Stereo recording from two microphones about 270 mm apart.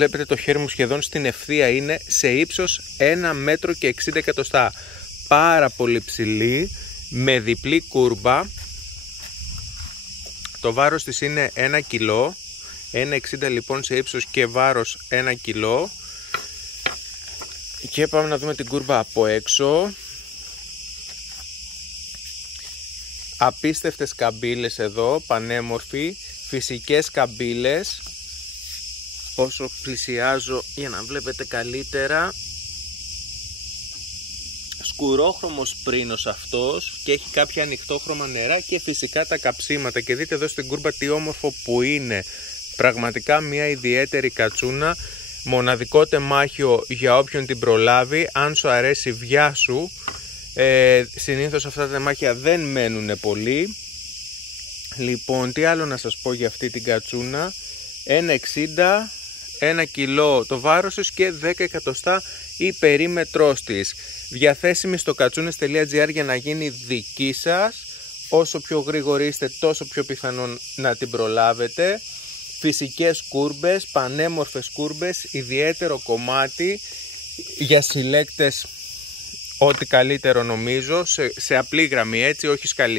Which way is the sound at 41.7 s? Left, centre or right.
Centre.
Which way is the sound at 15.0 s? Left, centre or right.
Centre.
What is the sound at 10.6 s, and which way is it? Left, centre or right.
Speech, centre.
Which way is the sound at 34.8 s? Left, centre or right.
Centre.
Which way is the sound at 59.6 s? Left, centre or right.
Centre.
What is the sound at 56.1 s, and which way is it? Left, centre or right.
Speech, centre.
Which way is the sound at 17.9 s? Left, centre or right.
Centre.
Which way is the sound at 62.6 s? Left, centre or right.
Centre.